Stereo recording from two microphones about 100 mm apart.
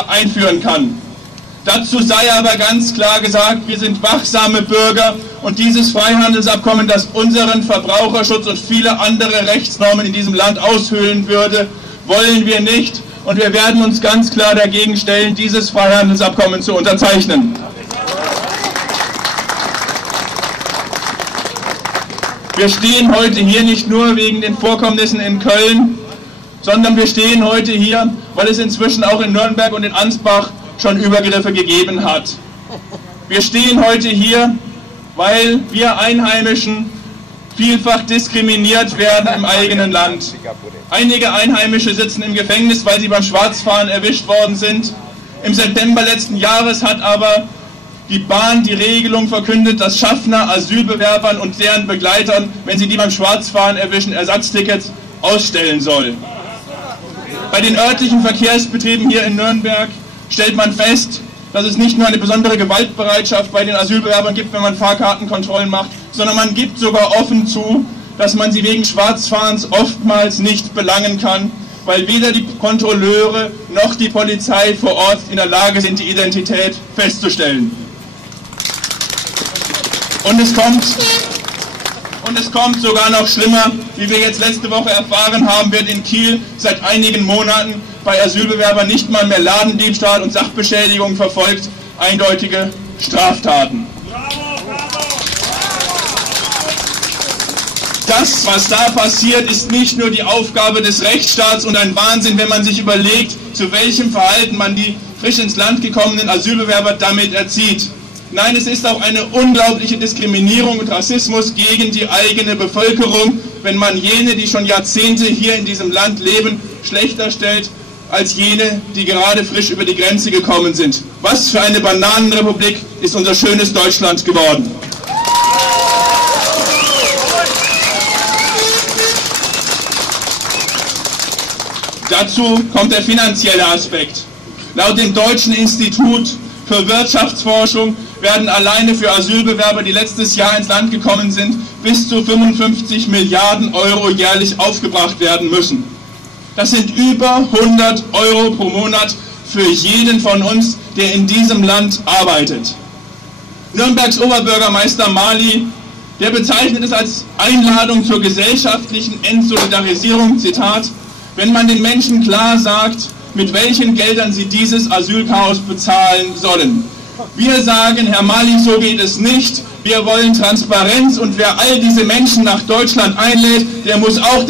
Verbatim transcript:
einführen kann. Dazu sei aber ganz klar gesagt, wir sind wachsame Bürger und dieses Freihandelsabkommen, das unseren Verbraucherschutz und viele andere Rechtsnormen in diesem Land aushöhlen würde, wollen wir nicht und wir werden uns ganz klar dagegen stellen, dieses Freihandelsabkommen zu unterzeichnen. Wir stehen heute hier nicht nur wegen den Vorkommnissen in Köln, sondern wir stehen heute hier, weil es inzwischen auch in Nürnberg und in Ansbach schon Übergriffe gegeben hat. Wir stehen heute hier, weil wir Einheimischen vielfach diskriminiert werden im eigenen Land. Einige Einheimische sitzen im Gefängnis, weil sie beim Schwarzfahren erwischt worden sind. Im September letzten Jahres hat aber die Bahn die Regelung verkündet, dass Schaffner, Asylbewerbern und deren Begleitern, wenn sie die beim Schwarzfahren erwischen, Ersatztickets ausstellen soll. Bei den örtlichen Verkehrsbetrieben hier in Nürnberg stellt man fest, dass es nicht nur eine besondere Gewaltbereitschaft bei den Asylbewerbern gibt, wenn man Fahrkartenkontrollen macht, sondern man gibt sogar offen zu, dass man sie wegen Schwarzfahrens oftmals nicht belangen kann, weil weder die Kontrolleure noch die Polizei vor Ort in der Lage sind, die Identität festzustellen. Und es kommt, und es kommt sogar noch schlimmer, wie wir jetzt letzte Woche erfahren haben, wird in Kiel seit einigen Monaten bei Asylbewerbern nicht mal mehr Ladendiebstahl und Sachbeschädigung verfolgt, eindeutige Straftaten. Das, was da passiert, ist nicht nur die Aufgabe des Rechtsstaats und ein Wahnsinn, wenn man sich überlegt, zu welchem Verhalten man die frisch ins Land gekommenen Asylbewerber damit erzieht. Nein, es ist auch eine unglaubliche Diskriminierung und Rassismus gegen die eigene Bevölkerung, wenn man jene, die schon Jahrzehnte hier in diesem Land leben, schlechter stellt als jene, die gerade frisch über die Grenze gekommen sind. Was für eine Bananenrepublik ist unser schönes Deutschland geworden. Dazu kommt der finanzielle Aspekt. Laut dem Deutschen Institut für Wirtschaftsforschung werden alleine für Asylbewerber, die letztes Jahr ins Land gekommen sind, bis zu fünfundfünfzig Milliarden Euro jährlich aufgebracht werden müssen. Das sind über hundert Euro pro Monat für jeden von uns, der in diesem Land arbeitet. Nürnbergs Oberbürgermeister Mali, der bezeichnet es als Einladung zur gesellschaftlichen Entsolidarisierung, Zitat, wenn man den Menschen klar sagt, mit welchen Geldern sie dieses Asylchaos bezahlen sollen. Wir sagen, Herr Mali, so geht es nicht. Wir wollen Transparenz und wer all diese Menschen nach Deutschland einlädt, der muss auch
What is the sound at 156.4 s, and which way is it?
A man's voice, 35° right (ahead or behind).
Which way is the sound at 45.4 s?
30° right (ahead or behind).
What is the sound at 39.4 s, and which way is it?
A man's voice, 10° right (ahead or behind).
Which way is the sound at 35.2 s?
10° right (ahead or behind).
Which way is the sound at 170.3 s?
30° right (ahead or behind).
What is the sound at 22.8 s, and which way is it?
A man's voice, 5° right (ahead or behind).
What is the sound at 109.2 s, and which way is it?
A man's voice, 30° right (ahead or behind).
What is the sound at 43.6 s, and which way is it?
A man's voice, 20° right (ahead or behind).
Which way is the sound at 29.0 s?
5° right (ahead or behind).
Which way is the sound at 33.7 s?
10° right (ahead or behind).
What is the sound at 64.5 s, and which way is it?
A man's voice, 10° right (ahead or behind).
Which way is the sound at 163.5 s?
30° right (ahead or behind).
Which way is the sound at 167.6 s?
15° right (ahead or behind).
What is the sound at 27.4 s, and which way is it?
A man's voice, 15° right (ahead or behind).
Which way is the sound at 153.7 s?
30° right (ahead or behind).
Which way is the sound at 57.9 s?
30° right (ahead or behind).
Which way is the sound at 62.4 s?
15° right (ahead or behind).